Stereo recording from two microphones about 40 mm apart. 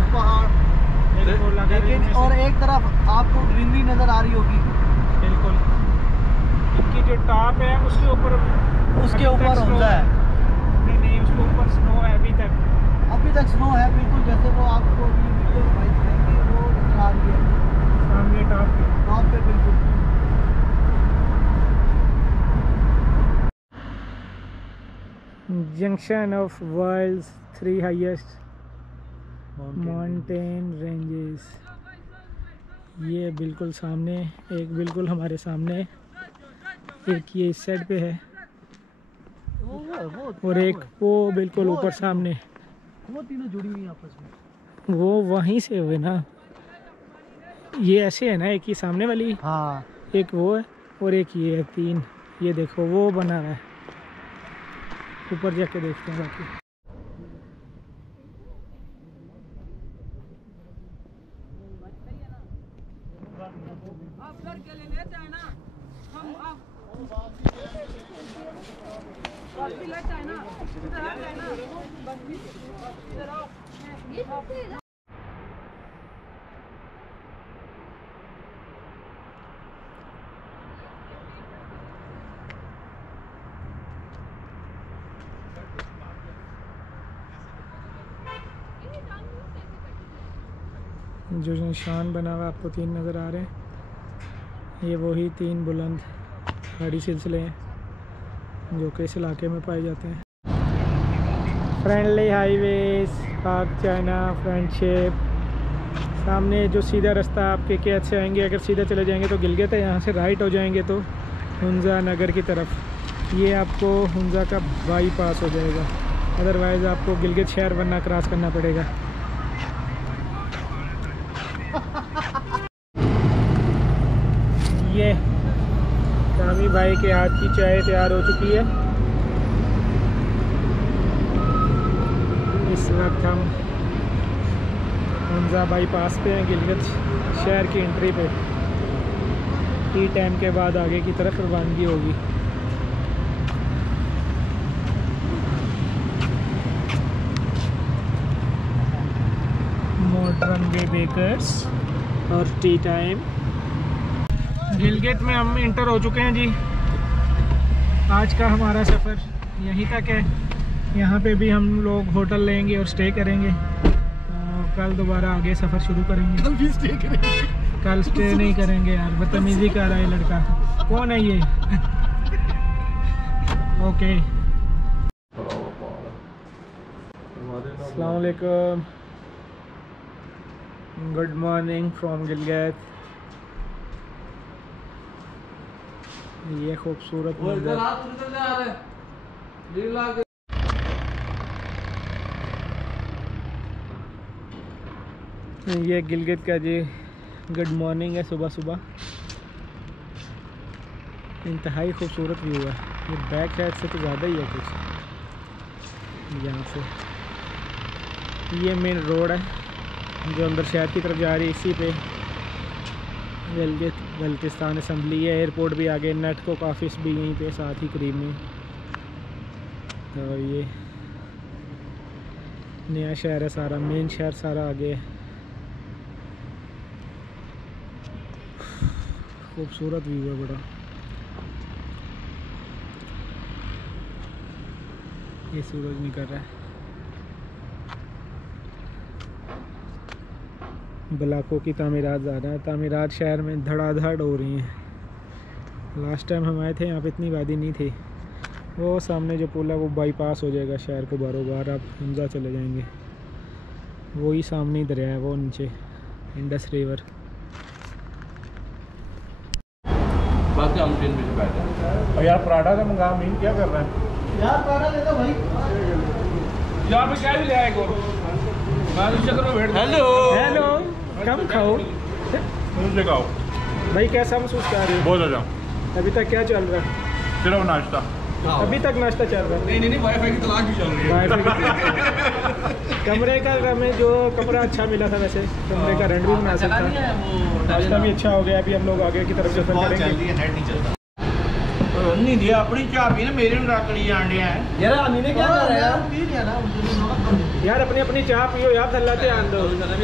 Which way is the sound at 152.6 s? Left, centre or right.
Right.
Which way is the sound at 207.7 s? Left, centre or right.
Centre.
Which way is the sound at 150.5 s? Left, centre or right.
Centre.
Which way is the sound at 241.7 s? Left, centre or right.
Right.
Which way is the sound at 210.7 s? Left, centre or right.
Centre.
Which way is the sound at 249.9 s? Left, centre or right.
Right.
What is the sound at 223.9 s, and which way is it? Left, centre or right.
Speech, right.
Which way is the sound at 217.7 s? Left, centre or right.
Right.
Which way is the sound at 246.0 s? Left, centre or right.
Right.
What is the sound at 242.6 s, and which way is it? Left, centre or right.
Speech, right.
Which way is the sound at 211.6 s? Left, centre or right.
Centre.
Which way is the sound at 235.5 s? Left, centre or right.
Right.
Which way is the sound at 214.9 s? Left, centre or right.
Centre.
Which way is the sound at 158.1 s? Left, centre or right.
Right.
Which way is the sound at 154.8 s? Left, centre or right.
Right.